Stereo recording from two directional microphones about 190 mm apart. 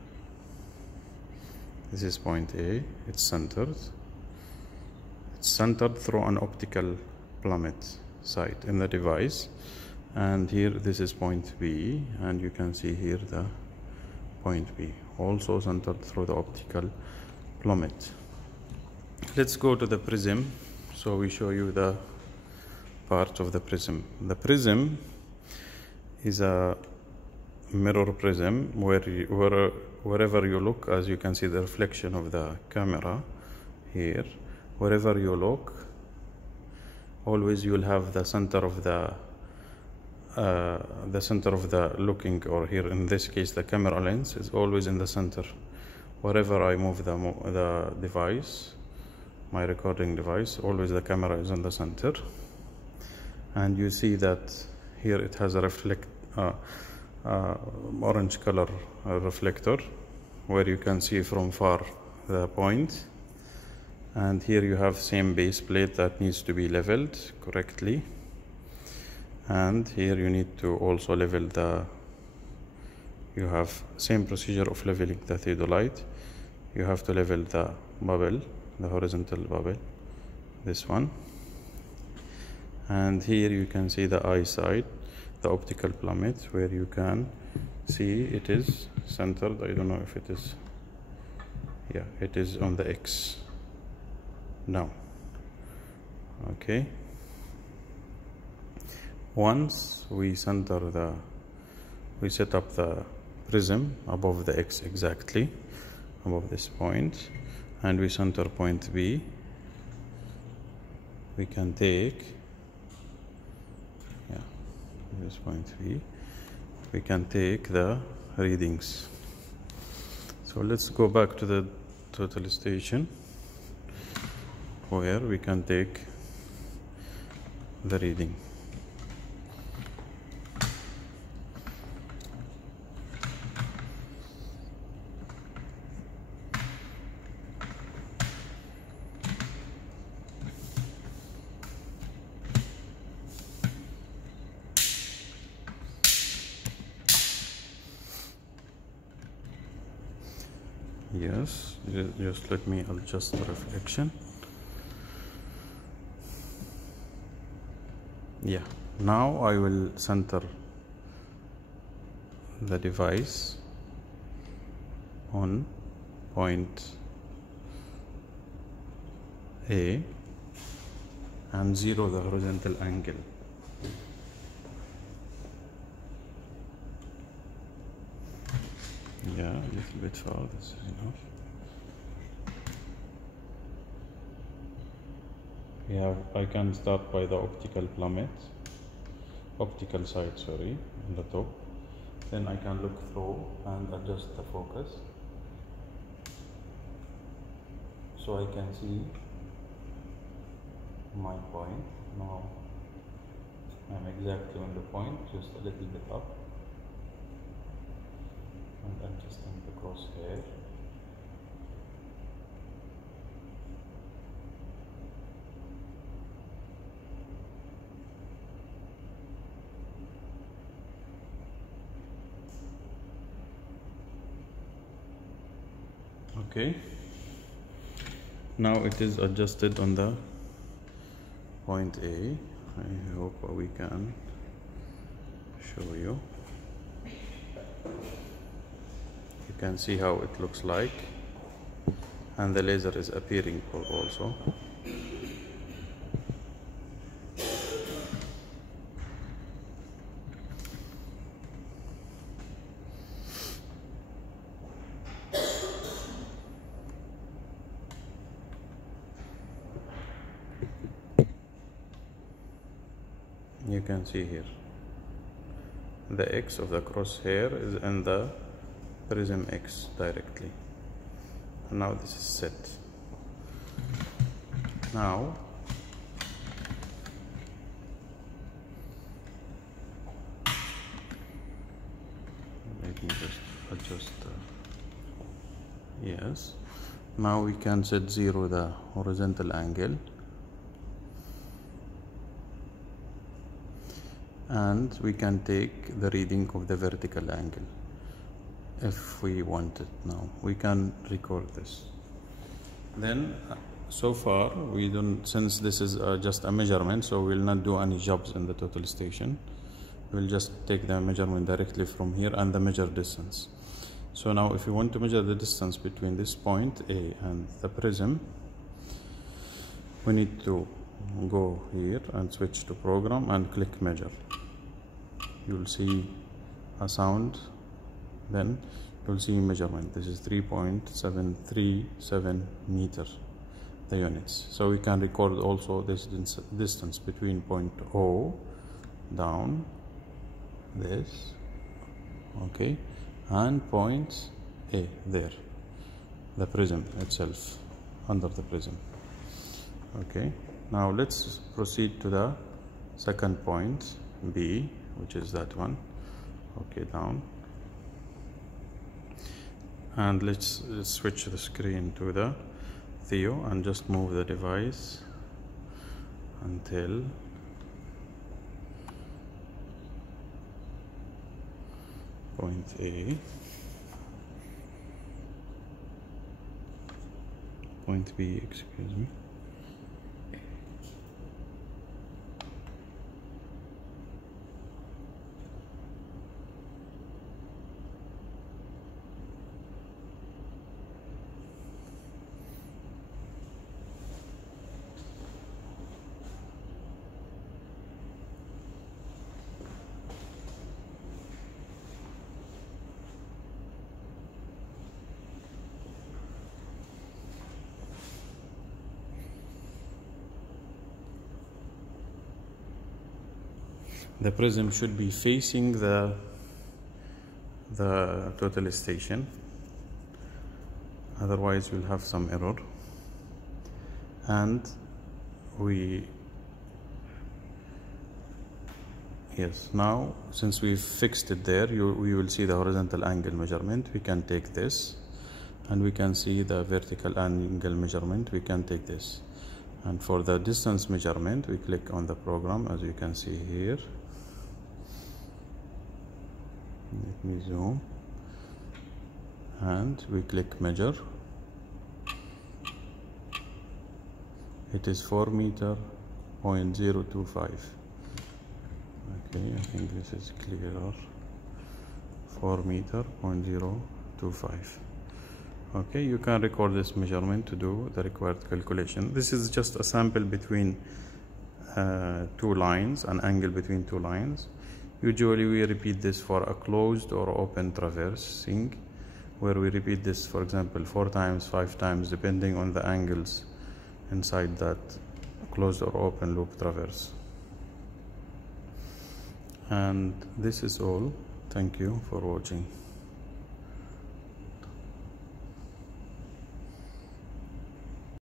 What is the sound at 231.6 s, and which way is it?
Speech, 20° left (ahead or behind).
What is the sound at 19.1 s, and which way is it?
Speech, 5° right (ahead or behind).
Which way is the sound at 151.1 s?
10° right (ahead or behind).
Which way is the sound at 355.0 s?
5° left (ahead or behind).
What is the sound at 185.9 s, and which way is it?
Speech, 35° left (ahead or behind).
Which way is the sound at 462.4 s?
15° right (ahead or behind).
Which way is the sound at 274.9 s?
10° left (ahead or behind).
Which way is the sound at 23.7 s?
Centre (ahead or behind).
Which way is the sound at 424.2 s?
20° right (ahead or behind).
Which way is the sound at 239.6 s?
10° left (ahead or behind).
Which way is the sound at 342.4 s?
30° right (ahead or behind).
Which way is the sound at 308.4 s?
30° right (ahead or behind).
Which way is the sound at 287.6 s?
25° left (ahead or behind).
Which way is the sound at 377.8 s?
55° right (ahead or behind).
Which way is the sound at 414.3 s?
30° right (ahead or behind).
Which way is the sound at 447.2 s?
25° right (ahead or behind).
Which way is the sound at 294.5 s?
15° left (ahead or behind).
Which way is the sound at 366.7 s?
5° right (ahead or behind).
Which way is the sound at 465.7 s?
10° right (ahead or behind).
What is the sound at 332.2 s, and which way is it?
Speech, 25° right (ahead or behind).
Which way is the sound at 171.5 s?
25° left (ahead or behind).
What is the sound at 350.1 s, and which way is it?
A man's voice, 20° right (ahead or behind).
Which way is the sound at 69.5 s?
15° right (ahead or behind).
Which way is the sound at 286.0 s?
10° left (ahead or behind).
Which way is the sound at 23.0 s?
10° right (ahead or behind).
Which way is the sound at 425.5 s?
10° right (ahead or behind).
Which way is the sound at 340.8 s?
20° right (ahead or behind).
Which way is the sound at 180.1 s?
45° left (ahead or behind).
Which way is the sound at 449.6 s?
30° right (ahead or behind).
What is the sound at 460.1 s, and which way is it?
Speech, 20° right (ahead or behind).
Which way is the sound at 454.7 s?
20° right (ahead or behind).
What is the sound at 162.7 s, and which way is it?
Speech, 5° right (ahead or behind).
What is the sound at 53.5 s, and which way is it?
Speech, 15° right (ahead or behind).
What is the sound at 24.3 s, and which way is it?
Speech, 15° right (ahead or behind).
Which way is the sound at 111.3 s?
30° left (ahead or behind).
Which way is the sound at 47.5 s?
10° right (ahead or behind).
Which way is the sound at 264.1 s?
10° left (ahead or behind).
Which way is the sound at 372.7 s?
40° right (ahead or behind).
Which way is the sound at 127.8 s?
5° left (ahead or behind).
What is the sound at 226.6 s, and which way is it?
Speech, 15° left (ahead or behind).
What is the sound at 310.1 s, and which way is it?
A man's voice, 25° right (ahead or behind).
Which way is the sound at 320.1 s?
25° right (ahead or behind).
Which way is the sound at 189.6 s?
25° left (ahead or behind).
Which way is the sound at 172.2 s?
45° left (ahead or behind).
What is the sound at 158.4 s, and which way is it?
Speech, 10° right (ahead or behind).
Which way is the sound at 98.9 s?
15° right (ahead or behind).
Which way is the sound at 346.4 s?
25° right (ahead or behind).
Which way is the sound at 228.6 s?
50° left (ahead or behind).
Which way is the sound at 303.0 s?
20° right (ahead or behind).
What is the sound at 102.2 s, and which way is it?
Speech, 10° right (ahead or behind).